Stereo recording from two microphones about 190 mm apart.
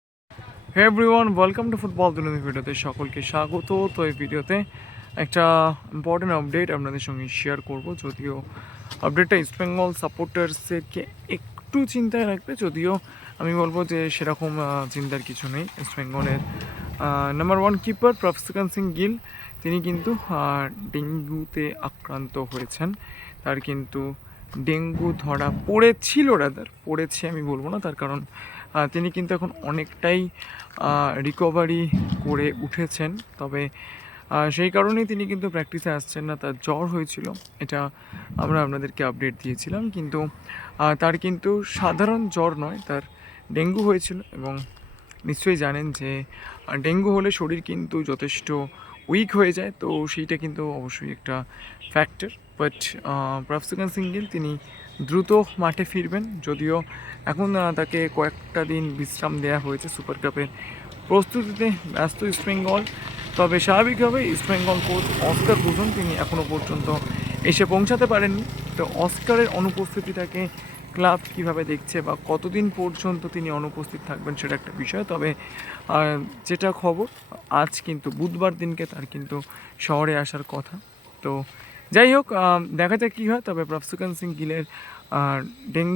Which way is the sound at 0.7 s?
10° right (ahead or behind).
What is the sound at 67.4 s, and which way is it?
Speech, 10° right (ahead or behind).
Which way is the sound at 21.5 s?
10° right (ahead or behind).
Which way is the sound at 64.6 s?
35° right (ahead or behind).